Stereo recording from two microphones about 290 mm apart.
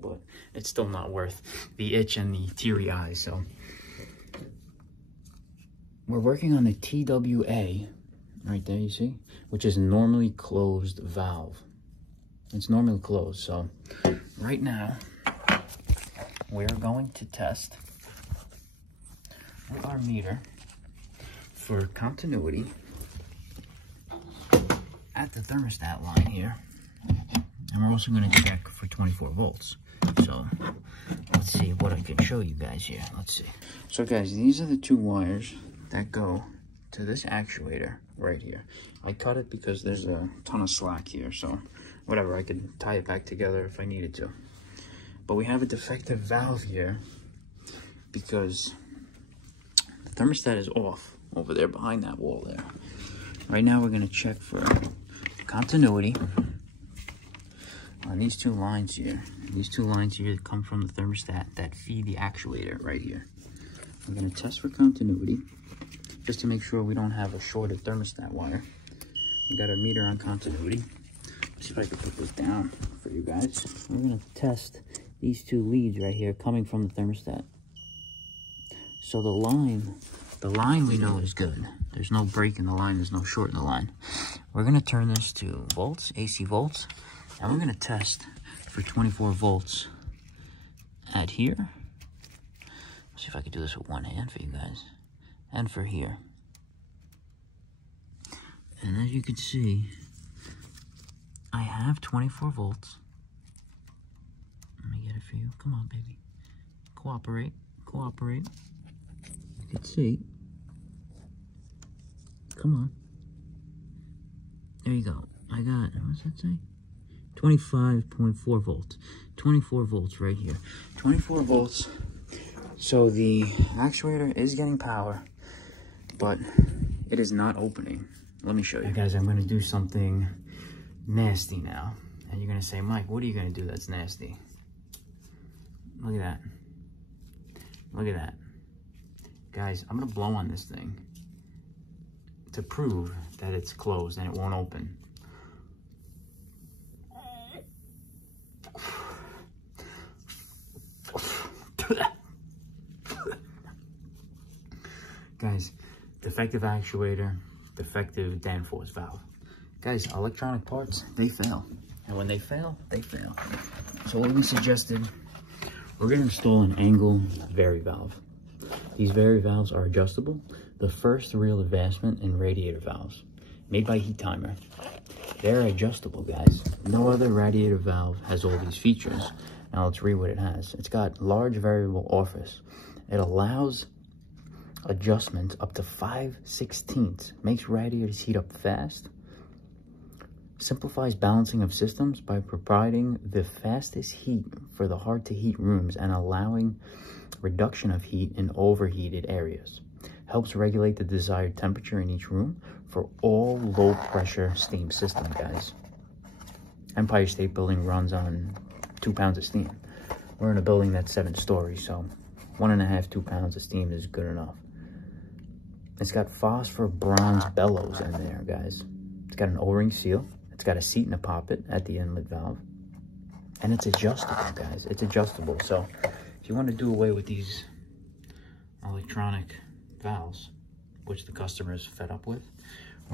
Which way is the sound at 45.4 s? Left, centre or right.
Centre.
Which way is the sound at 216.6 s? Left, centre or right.
Centre.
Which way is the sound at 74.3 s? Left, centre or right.
Centre.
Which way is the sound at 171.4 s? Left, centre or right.
Centre.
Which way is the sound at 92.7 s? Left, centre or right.
Centre.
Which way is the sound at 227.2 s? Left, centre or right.
Centre.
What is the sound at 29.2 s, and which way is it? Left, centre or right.
Speech, right.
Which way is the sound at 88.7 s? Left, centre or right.
Left.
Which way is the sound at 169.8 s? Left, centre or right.
Right.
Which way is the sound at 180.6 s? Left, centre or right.
Left.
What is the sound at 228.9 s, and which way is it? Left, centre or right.
Speech, centre.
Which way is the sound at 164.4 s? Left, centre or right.
Centre.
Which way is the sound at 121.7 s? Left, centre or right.
Right.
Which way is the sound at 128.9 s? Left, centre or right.
Centre.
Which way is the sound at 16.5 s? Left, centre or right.
Centre.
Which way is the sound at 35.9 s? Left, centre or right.
Centre.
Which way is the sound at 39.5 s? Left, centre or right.
Centre.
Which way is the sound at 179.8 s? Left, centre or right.
Centre.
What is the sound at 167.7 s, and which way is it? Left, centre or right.
Speech, right.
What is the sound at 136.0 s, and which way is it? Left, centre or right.
Speech, centre.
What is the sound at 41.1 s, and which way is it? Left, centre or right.
Speech, centre.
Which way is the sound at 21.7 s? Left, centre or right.
Right.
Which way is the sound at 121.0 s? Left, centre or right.
Left.